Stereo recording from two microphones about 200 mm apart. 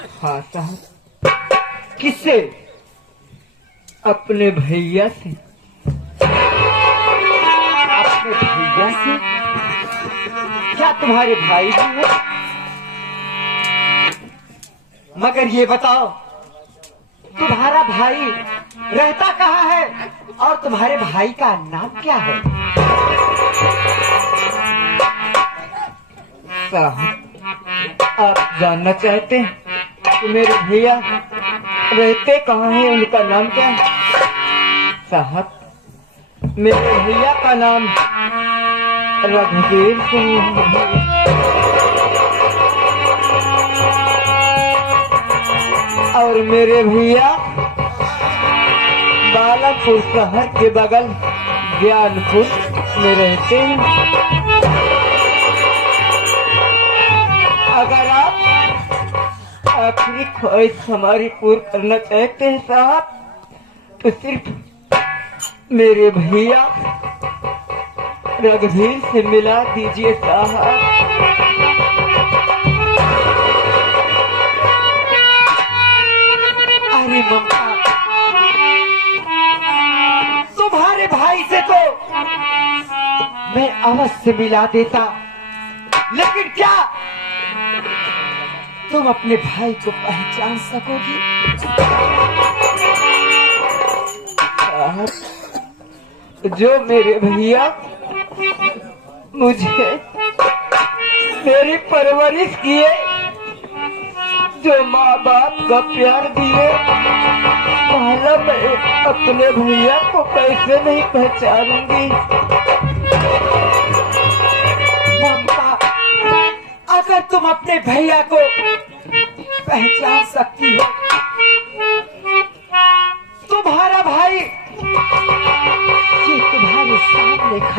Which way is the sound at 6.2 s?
50° left (ahead or behind).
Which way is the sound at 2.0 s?
50° left (ahead or behind).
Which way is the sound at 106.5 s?
45° left (ahead or behind).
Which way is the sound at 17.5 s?
45° left (ahead or behind).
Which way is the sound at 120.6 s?
45° left (ahead or behind).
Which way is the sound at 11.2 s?
50° left (ahead or behind).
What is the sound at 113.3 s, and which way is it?
Music, 45° left (ahead or behind).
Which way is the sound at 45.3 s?
45° left (ahead or behind).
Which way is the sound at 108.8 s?
45° left (ahead or behind).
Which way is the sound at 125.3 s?
45° left (ahead or behind).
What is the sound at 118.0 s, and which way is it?
Speech, 45° left (ahead or behind).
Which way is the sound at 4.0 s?
50° left (ahead or behind).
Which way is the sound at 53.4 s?
50° left (ahead or behind).